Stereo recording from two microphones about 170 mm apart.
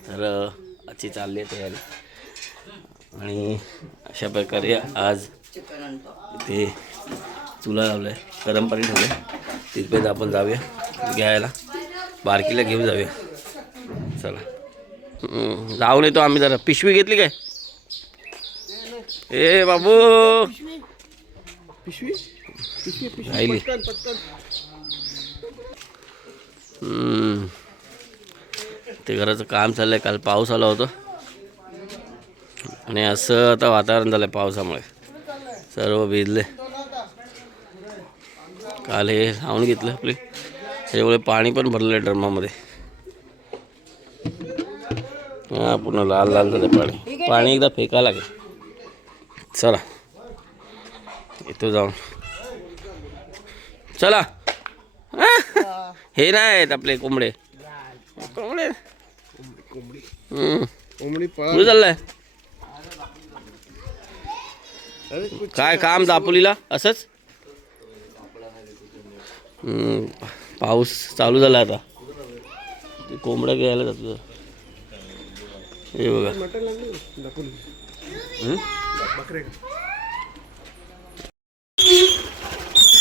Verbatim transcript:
तर आजची चालली आहे तयारी आणि अशा प्रकारे आज इथे चुला लावला आहे, गरम पाणी ठेवलं आहे. तिथपर्यंत आपण जाऊया घ्यायला, बारकीला घेऊन जाऊया. चला जाऊन येतो आम्ही. जरा पिशवी घेतली काय? ए बाबू पिशवी राहिली. ते घराचं काम चाललं आहे. काल पाऊस आला होता आणि असं आता वातावरण झालं आहे पावसामुळे, सर्व भिजले. काल हे लावून घेतलं आपले, त्याच्यामुळे पाणी पण भरलं आहे ड्रमामध्ये. हां पूर्ण लाल लाल झालं पाणी. पाणी एकदा फेकायला लागेल. चला येतो जाऊन. चला हे नाही आहेत आपले कोंबडे. कोंबडे कुठे चाललाय? काय काम दापोलीला असंच? पाऊस चालू झाला आता, कोंबडा घ्यायला जातो. हे बघा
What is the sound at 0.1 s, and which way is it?
A man's voice, 10° right (ahead or behind).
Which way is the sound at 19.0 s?
10° left (ahead or behind).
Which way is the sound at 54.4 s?
15° right (ahead or behind).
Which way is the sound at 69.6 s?
15° left (ahead or behind).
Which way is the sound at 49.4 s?
10° left (ahead or behind).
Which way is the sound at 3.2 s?
35° left (ahead or behind).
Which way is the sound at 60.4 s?
20° left (ahead or behind).